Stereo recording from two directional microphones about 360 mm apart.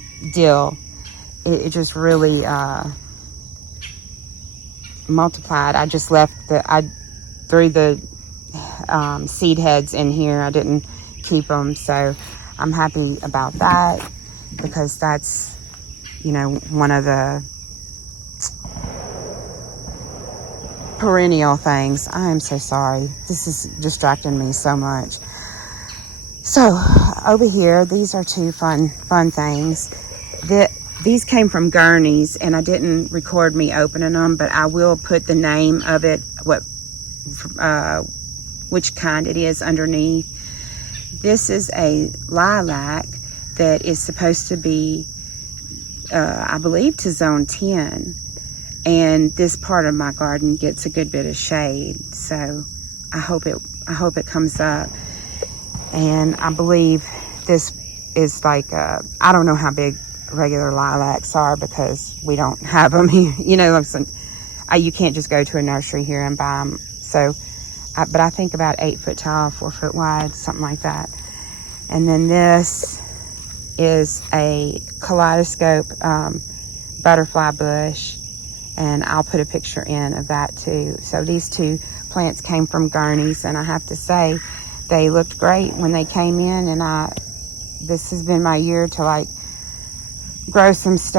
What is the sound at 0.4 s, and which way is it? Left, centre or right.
A woman's voice, centre.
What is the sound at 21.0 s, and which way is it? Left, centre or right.
Speech, centre.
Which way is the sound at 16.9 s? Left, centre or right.
Centre.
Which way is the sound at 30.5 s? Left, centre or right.
Centre.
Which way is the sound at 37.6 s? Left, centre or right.
Centre.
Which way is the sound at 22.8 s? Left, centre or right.
Centre.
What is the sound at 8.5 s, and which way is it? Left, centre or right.
A woman's voice, centre.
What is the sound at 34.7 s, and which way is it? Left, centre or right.
Cricket, right.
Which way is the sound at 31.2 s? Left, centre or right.
Centre.